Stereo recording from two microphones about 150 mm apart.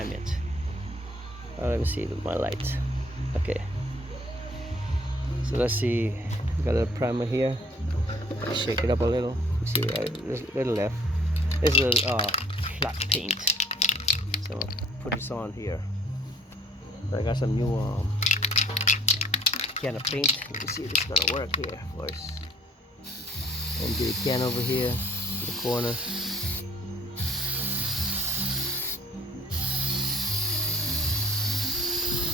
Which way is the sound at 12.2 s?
40° left (ahead or behind).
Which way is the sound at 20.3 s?
70° left (ahead or behind).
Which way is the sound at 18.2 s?
50° left (ahead or behind).